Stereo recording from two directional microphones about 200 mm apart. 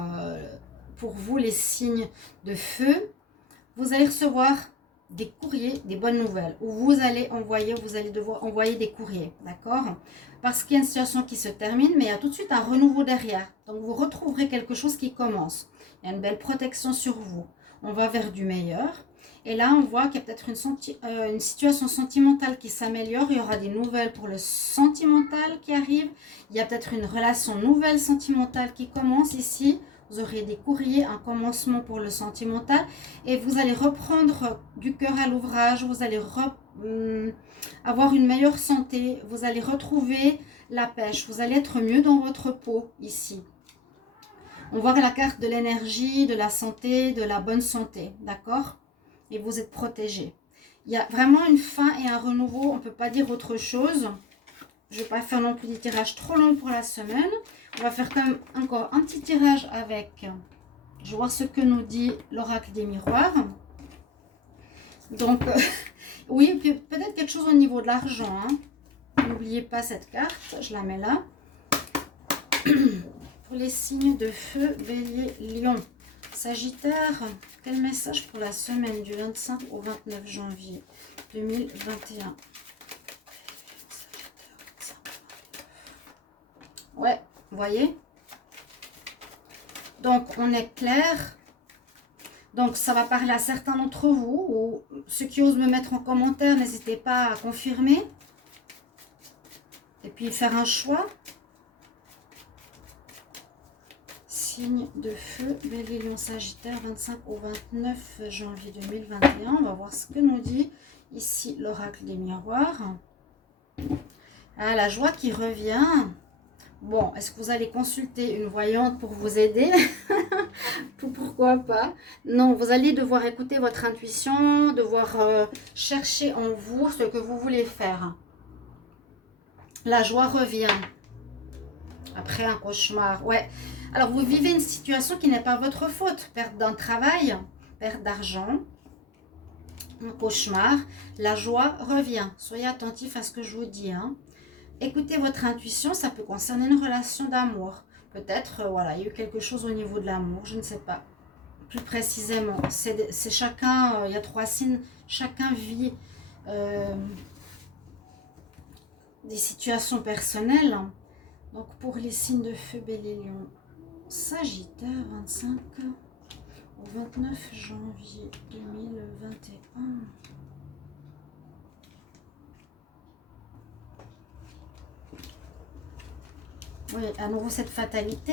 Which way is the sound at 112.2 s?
40° right (ahead or behind).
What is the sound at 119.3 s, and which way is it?
A woman's voice, 55° right (ahead or behind).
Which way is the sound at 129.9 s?
45° right (ahead or behind).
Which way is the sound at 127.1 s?
45° right (ahead or behind).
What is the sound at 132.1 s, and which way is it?
Speech, 45° right (ahead or behind).